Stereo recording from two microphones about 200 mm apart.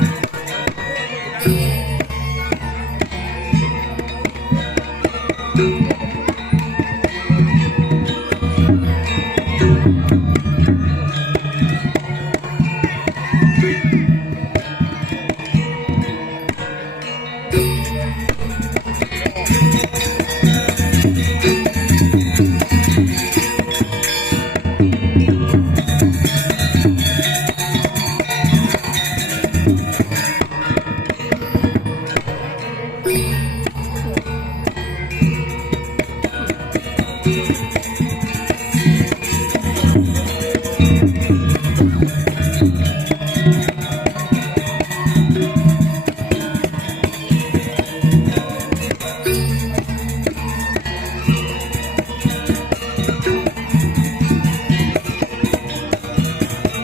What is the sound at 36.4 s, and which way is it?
Music, 60° right (ahead or behind).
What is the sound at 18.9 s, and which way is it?
Music, 55° right (ahead or behind).